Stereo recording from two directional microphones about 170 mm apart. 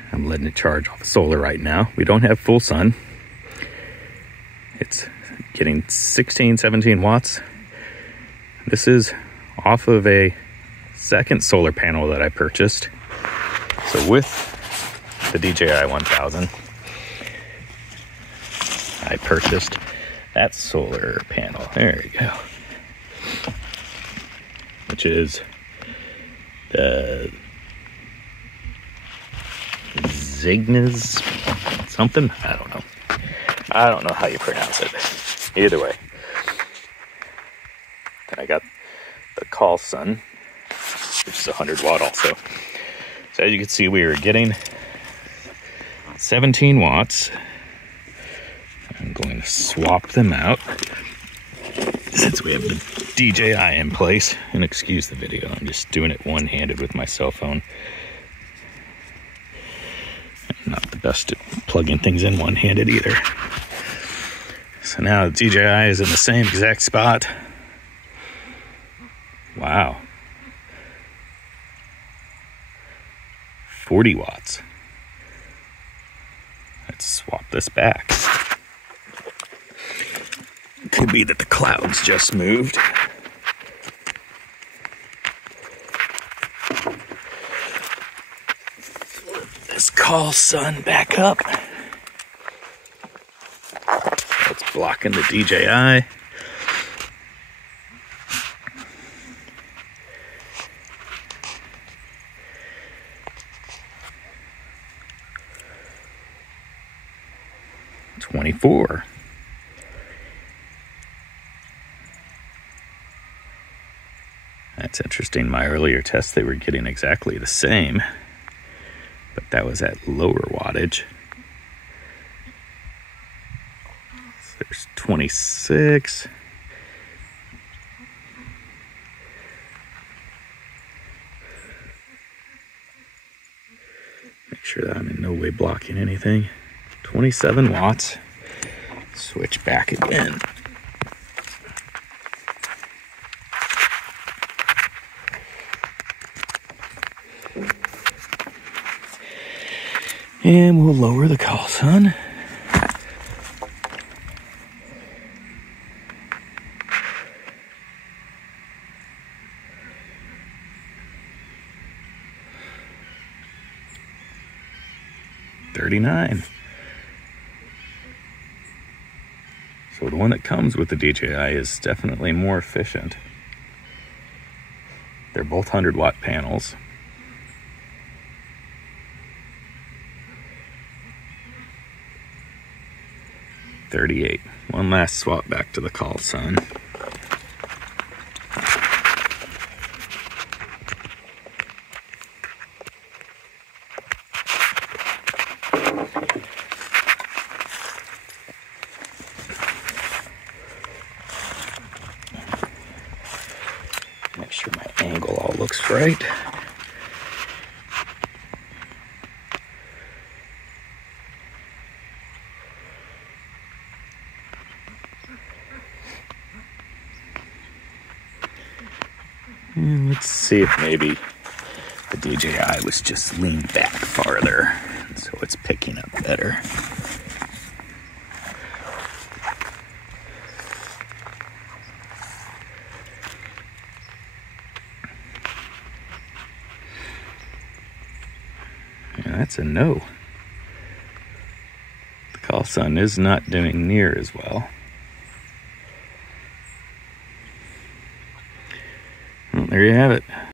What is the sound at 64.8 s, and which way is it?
Speech, 15° right (ahead or behind).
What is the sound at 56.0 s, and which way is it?
Speech, 25° right (ahead or behind).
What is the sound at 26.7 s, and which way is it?
Speech, 35° right (ahead or behind).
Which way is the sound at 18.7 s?
10° right (ahead or behind).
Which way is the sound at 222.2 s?
10° left (ahead or behind).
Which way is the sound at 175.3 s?
15° left (ahead or behind).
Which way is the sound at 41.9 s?
10° right (ahead or behind).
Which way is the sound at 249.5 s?
5° right (ahead or behind).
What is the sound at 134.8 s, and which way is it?
Speech, 20° right (ahead or behind).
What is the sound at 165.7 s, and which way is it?
Speech, 5° left (ahead or behind).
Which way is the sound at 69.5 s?
10° right (ahead or behind).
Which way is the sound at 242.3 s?
Centre (ahead or behind).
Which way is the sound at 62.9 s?
10° right (ahead or behind).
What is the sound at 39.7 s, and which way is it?
Speech, 25° right (ahead or behind).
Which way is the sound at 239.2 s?
Centre (ahead or behind).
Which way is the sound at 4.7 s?
10° right (ahead or behind).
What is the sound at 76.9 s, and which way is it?
Speech, 5° right (ahead or behind).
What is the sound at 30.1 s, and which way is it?
Speech, 30° right (ahead or behind).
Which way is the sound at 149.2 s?
Centre (ahead or behind).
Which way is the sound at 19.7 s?
25° right (ahead or behind).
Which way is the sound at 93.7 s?
15° right (ahead or behind).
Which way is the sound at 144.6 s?
25° right (ahead or behind).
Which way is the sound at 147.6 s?
30° right (ahead or behind).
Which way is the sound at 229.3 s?
20° right (ahead or behind).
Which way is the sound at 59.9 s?
30° right (ahead or behind).